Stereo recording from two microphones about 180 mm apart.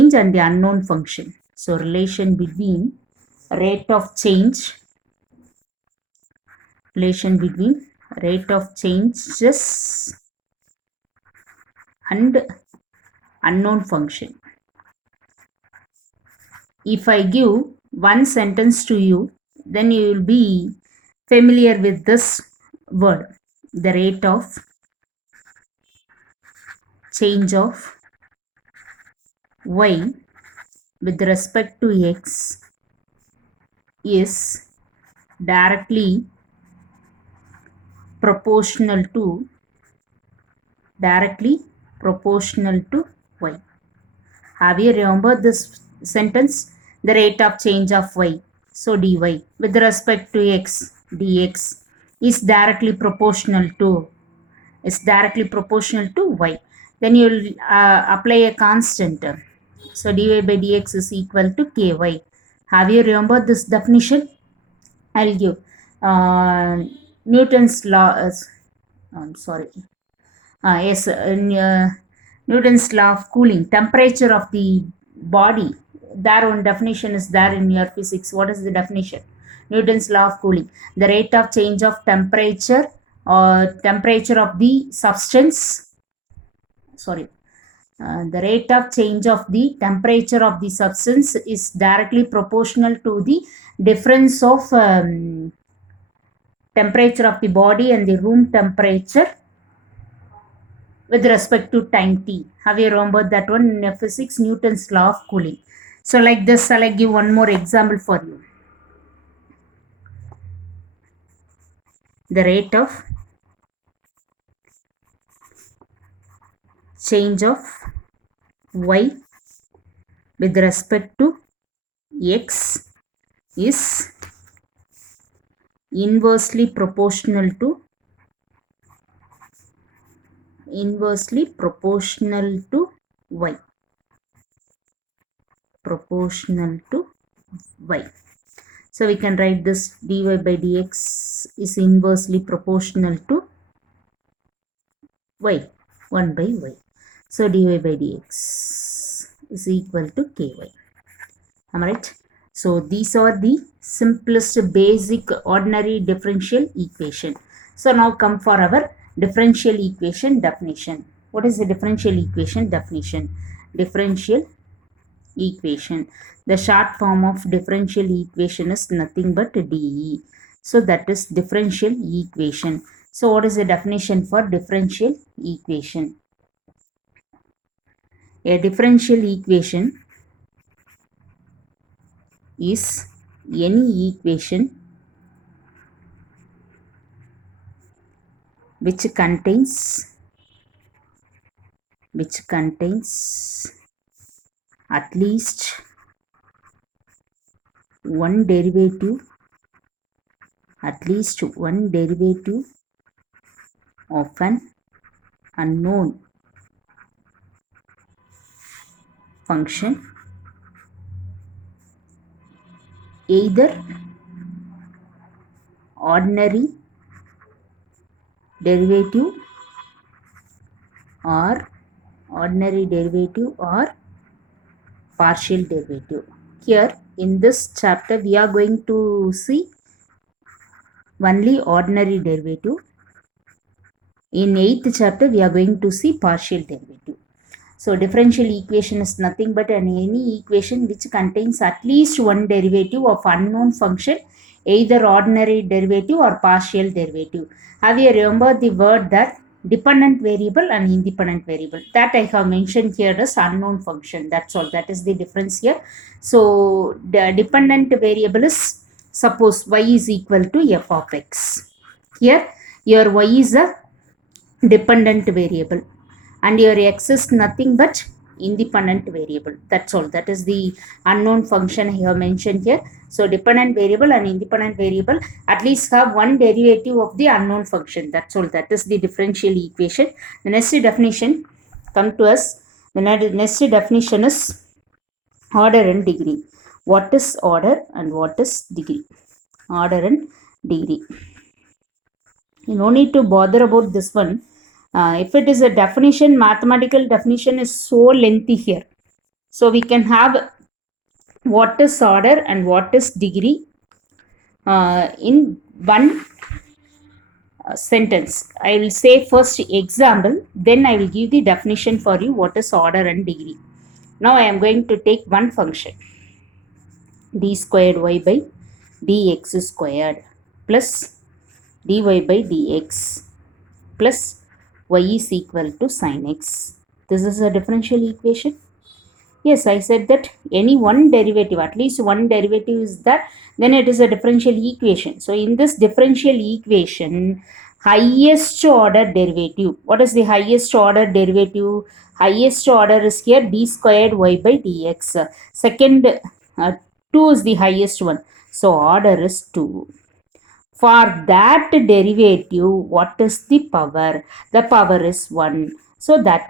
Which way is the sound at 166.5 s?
45° right (ahead or behind).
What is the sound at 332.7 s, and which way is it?
A woman's voice, 30° right (ahead or behind).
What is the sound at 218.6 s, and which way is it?
Speech, 50° right (ahead or behind).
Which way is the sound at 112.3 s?
55° right (ahead or behind).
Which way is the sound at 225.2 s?
50° right (ahead or behind).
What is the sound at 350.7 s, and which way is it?
A woman's voice, 35° right (ahead or behind).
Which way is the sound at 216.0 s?
50° right (ahead or behind).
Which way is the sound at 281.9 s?
35° right (ahead or behind).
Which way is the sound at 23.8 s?
45° right (ahead or behind).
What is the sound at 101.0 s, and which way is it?
A woman's voice, 40° right (ahead or behind).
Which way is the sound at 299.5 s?
35° right (ahead or behind).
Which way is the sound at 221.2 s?
50° right (ahead or behind).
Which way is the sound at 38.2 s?
45° right (ahead or behind).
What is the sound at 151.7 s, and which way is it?
Speech, 45° right (ahead or behind).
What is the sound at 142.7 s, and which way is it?
Speech, 45° right (ahead or behind).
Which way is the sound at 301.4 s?
40° right (ahead or behind).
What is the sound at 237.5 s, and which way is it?
Biting, 45° right (ahead or behind).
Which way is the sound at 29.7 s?
45° right (ahead or behind).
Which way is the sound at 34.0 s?
45° right (ahead or behind).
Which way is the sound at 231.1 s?
50° right (ahead or behind).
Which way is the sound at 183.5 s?
50° right (ahead or behind).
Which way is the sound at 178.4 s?
50° right (ahead or behind).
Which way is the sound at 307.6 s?
40° right (ahead or behind).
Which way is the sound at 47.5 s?
45° right (ahead or behind).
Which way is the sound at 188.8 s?
50° right (ahead or behind).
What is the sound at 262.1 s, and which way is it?
A woman's voice, 45° right (ahead or behind).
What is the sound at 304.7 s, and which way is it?
Speech, 45° right (ahead or behind).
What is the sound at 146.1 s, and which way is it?
Speech, 45° right (ahead or behind).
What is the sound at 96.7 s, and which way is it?
Speech, 40° right (ahead or behind).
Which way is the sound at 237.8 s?
45° right (ahead or behind).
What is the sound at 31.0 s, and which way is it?
Speech, 45° right (ahead or behind).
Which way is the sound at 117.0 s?
55° right (ahead or behind).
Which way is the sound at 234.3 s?
50° right (ahead or behind).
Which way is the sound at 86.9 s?
35° right (ahead or behind).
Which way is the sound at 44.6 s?
45° right (ahead or behind).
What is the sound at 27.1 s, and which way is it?
Speech, 45° right (ahead or behind).